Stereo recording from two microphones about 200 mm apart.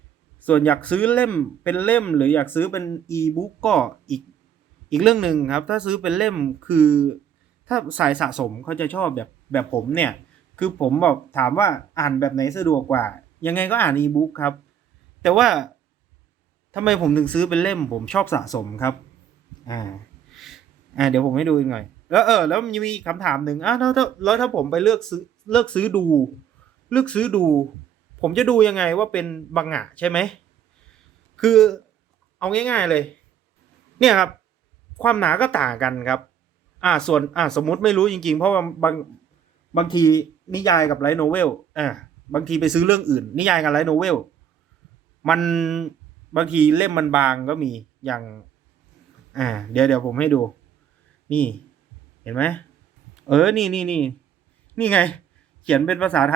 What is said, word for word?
ส่วนอยากซื้อเล่มเป็นเล่มหรืออยากซื้อเป็นอีบุ๊กก็อีกอีกเรื่องนึงครับถ้าซื้อเป็นเล่มคือถ้าสายสะสมเขาจะชอบแบบแบบผมเนี่ยคือผมบอกถามว่าอ่านแบบไหนสะดวกกว่ายังไงก็อ่านอีบุ๊กครับแต่ว่าทำไมผมถึงซื้อเป็นเล่มผมชอบสะสมครับอ่าอ่าเดี๋ยวผมให้ดูหน่อยแล้วเออแล้วมีคำถามหนึ่งอ่ะแล้วถ้าแล้วถ้าผมไปเลือกซื้อเลือกซื้อดูเลือกซื้อดูผมจะดูยังไงว่าเป็นบังงะใช่ไหมคือเอาง่ายๆเลยเนี่ยครับความหนาก็ต่างกันครับอ่าส่วนอ่าสมมุติไม่รู้จริงๆเพราะว่าบางบางทีนิยายกับไลท์โนเวลอ่าบางทีไปซื้อเรื่องอื่นนิยายกับไลท์โนเวลมันบางทีเล่มมันบางก็มีอย่างอ่าเดี๋ยวเดี๋ยวผมให้ดูนี่เห็นไหมเออนี่นี่นี่นี่ไงเขียนเป็นภาษาไทย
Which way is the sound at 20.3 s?
Centre (ahead or behind).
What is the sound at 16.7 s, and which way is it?
Speech, 5° right (ahead or behind).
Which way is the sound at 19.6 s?
20° left (ahead or behind).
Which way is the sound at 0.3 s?
10° left (ahead or behind).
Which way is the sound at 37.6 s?
5° left (ahead or behind).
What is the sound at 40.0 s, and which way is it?
Speech, 20° left (ahead or behind).